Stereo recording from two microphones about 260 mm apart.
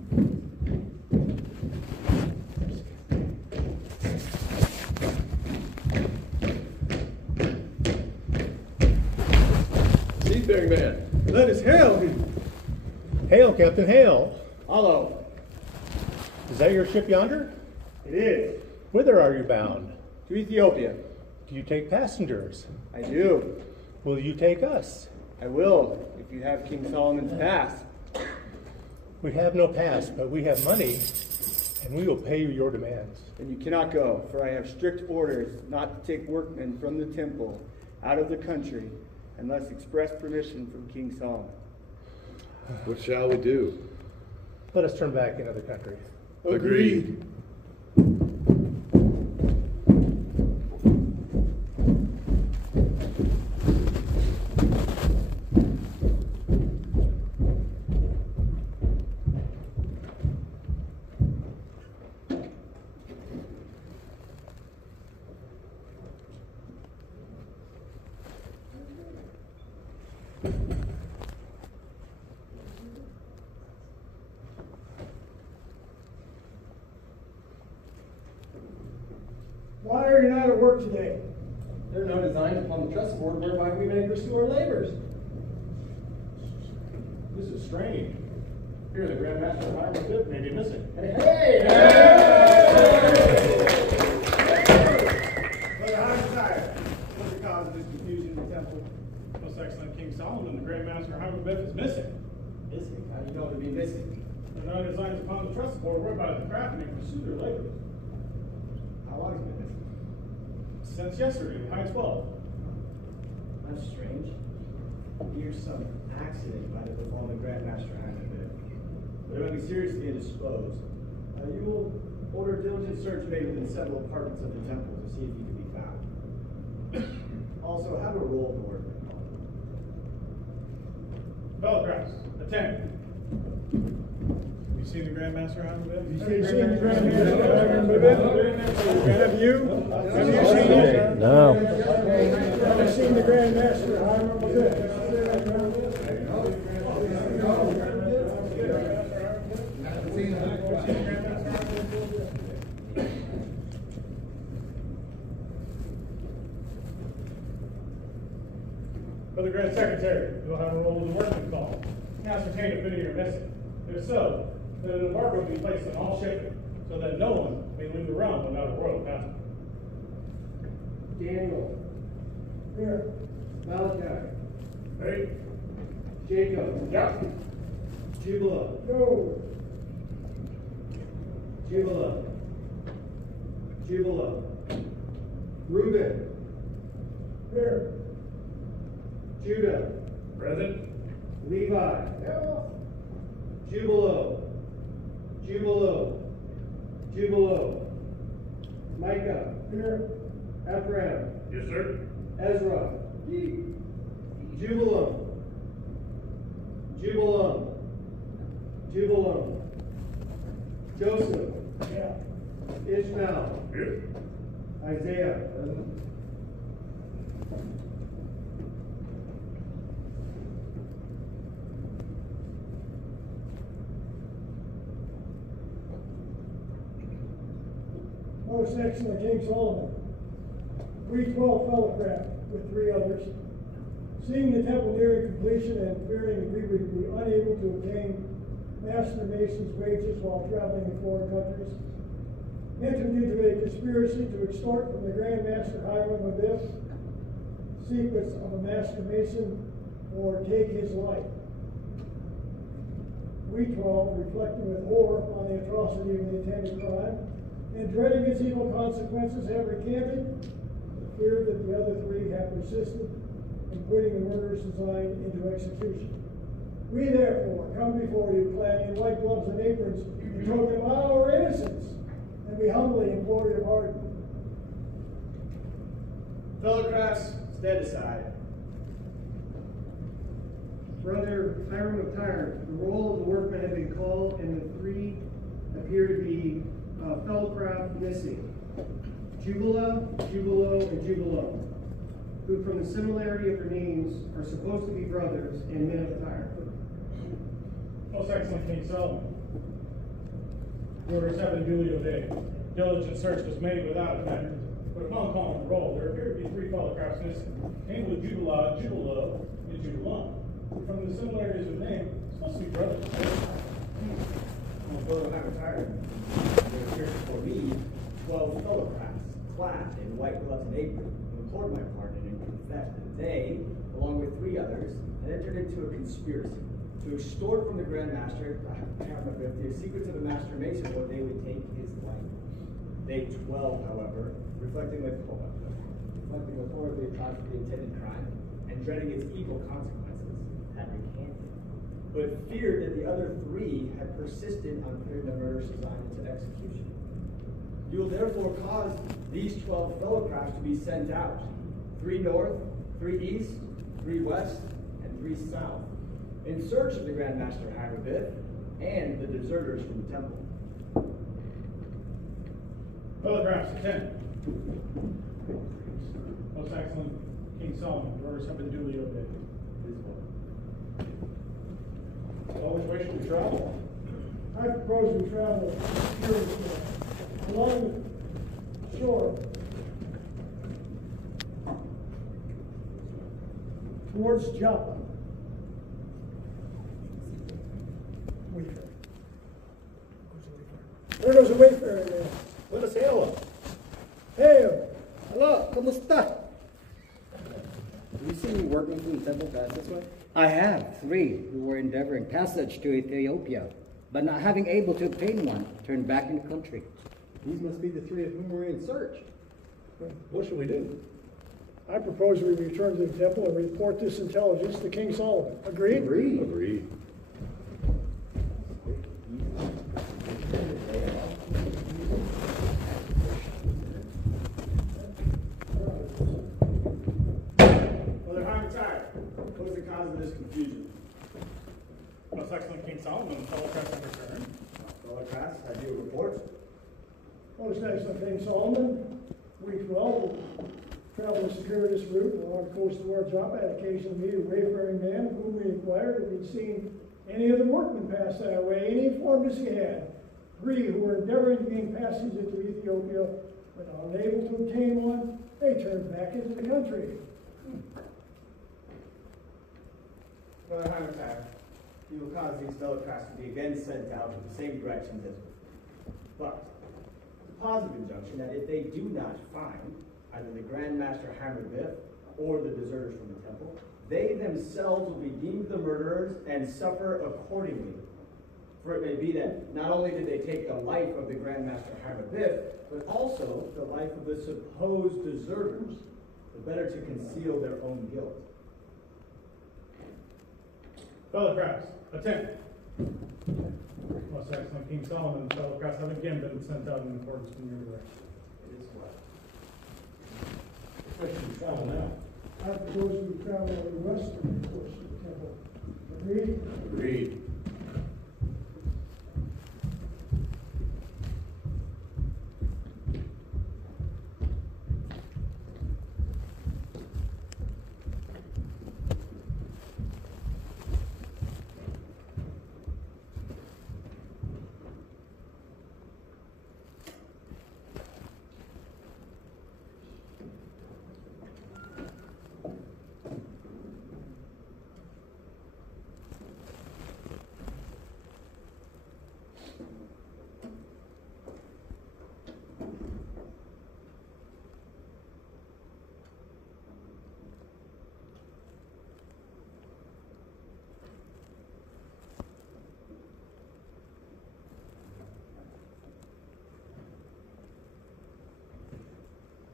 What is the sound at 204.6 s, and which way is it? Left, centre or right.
A man's voice, right.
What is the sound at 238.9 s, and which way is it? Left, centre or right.
A man's voice, right.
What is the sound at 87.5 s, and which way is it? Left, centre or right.
Speech, right.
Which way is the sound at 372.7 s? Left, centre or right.
Right.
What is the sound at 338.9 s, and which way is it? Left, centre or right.
A man's voice, right.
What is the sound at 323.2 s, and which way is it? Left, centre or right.
A man's voice, right.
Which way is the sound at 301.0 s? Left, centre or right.
Right.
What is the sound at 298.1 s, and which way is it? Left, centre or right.
A man's voice, right.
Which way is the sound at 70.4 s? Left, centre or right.
Right.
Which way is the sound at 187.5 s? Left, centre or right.
Right.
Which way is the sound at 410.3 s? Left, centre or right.
Right.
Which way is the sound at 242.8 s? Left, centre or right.
Right.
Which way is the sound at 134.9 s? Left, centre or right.
Right.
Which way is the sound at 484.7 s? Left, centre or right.
Right.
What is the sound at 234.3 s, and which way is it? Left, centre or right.
A man's voice, right.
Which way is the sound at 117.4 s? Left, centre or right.
Right.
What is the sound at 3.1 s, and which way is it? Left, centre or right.
Thump, right.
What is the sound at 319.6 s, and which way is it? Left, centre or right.
A man's voice, right.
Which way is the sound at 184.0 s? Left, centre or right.
Right.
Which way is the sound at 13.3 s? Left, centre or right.
Right.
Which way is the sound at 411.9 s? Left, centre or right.
Right.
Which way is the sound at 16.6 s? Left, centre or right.
Right.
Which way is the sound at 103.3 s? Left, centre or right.
Right.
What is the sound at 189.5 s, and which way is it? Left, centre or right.
A man's voice, right.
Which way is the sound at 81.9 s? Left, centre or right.
Right.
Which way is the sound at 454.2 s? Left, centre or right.
Right.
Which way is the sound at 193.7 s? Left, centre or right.
Right.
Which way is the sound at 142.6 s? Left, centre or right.
Right.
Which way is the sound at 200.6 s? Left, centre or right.
Right.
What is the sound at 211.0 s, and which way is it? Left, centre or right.
A man's voice, right.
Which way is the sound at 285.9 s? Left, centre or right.
Right.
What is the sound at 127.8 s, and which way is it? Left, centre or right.
A man's voice, right.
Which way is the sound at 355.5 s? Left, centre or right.
Right.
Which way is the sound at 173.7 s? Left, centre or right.
Right.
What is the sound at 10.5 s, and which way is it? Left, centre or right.
A man's voice, right.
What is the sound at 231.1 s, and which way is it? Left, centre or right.
A man's voice, right.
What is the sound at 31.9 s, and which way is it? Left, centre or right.
A man's voice, right.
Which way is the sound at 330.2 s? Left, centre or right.
Right.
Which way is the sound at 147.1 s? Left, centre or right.
Right.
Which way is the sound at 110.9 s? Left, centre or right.
Right.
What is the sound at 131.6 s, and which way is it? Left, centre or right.
A man's voice, right.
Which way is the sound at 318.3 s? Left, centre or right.
Right.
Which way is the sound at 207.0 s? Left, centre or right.
Right.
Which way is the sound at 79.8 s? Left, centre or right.
Right.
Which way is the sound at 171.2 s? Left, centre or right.
Right.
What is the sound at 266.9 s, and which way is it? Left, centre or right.
A man's voice, right.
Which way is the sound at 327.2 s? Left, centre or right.
Right.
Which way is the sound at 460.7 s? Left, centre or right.
Right.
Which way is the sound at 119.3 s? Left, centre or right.
Right.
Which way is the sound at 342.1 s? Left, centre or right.
Right.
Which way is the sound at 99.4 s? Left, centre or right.
Right.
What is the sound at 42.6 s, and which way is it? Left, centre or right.
A man's voice, right.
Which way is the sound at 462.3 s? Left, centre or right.
Right.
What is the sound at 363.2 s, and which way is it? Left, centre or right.
A man's voice, right.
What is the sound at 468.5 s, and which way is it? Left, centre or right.
A man's voice, right.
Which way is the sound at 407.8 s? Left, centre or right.
Right.